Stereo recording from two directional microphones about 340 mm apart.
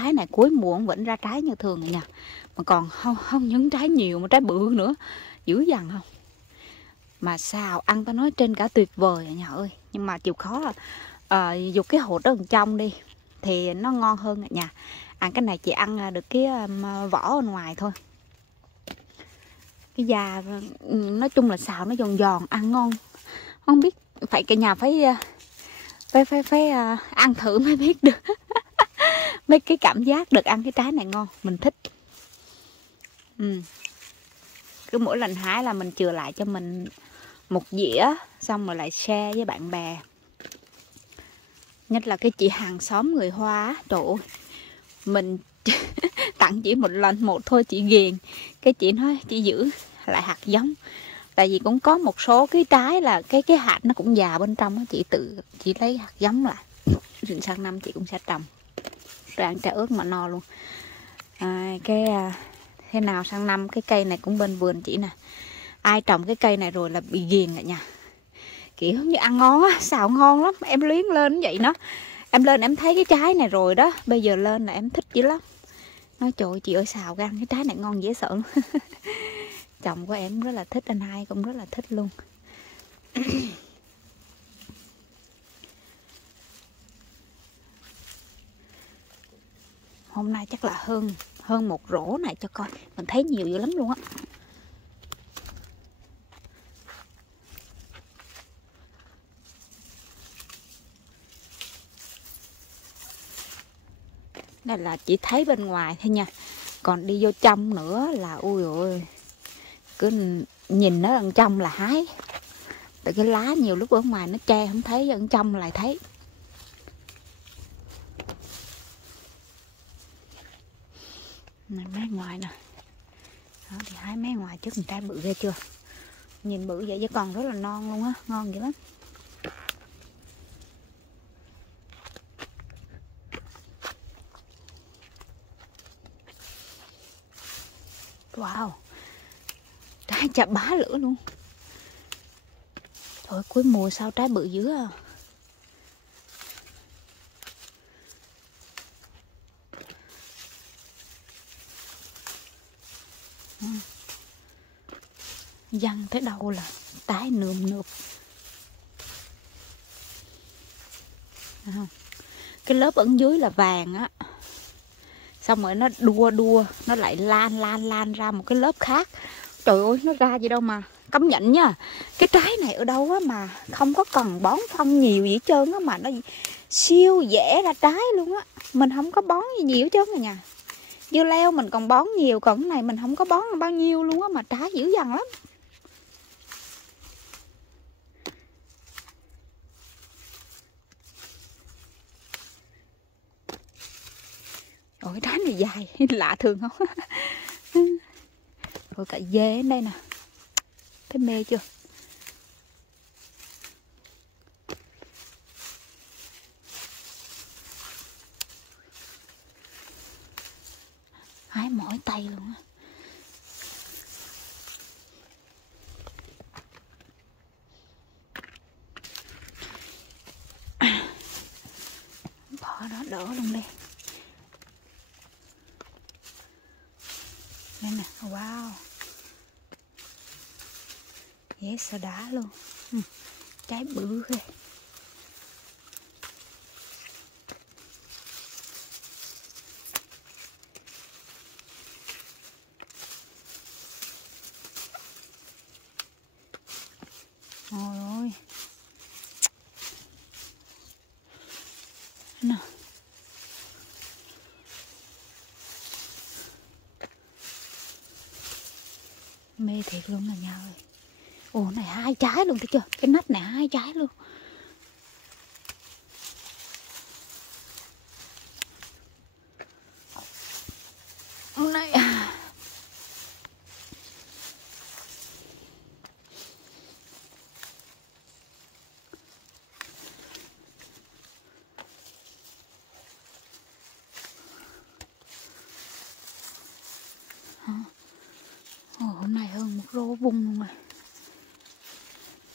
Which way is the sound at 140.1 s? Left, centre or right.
Centre.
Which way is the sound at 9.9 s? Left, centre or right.
Centre.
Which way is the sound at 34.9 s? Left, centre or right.
Centre.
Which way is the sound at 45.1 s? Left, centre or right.
Centre.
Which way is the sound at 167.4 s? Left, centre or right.
Centre.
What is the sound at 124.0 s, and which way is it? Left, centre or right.
Speech, centre.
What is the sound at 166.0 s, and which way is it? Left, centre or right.
Speech, centre.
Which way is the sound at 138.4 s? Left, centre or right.
Centre.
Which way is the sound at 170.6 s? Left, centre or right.
Centre.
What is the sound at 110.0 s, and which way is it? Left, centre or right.
Speech, centre.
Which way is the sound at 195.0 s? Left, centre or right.
Centre.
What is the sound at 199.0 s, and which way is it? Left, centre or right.
Speech, centre.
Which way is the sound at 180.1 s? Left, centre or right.
Centre.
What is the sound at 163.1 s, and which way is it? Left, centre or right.
Speech, centre.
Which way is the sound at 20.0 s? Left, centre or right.
Centre.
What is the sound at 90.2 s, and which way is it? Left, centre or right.
Speech, centre.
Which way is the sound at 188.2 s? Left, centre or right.
Centre.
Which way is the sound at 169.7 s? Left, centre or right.
Right.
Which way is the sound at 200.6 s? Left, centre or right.
Centre.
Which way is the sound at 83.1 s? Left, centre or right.
Centre.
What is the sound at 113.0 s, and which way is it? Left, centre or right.
Speech, centre.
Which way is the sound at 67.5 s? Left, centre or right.
Centre.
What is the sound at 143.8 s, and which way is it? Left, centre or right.
Speech, centre.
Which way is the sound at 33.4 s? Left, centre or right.
Centre.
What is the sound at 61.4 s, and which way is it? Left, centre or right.
Speech, centre.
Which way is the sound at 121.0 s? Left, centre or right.
Centre.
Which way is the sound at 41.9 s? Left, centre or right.
Centre.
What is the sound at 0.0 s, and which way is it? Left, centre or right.
Speech, centre.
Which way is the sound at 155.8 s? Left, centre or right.
Centre.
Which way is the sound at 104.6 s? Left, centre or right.
Centre.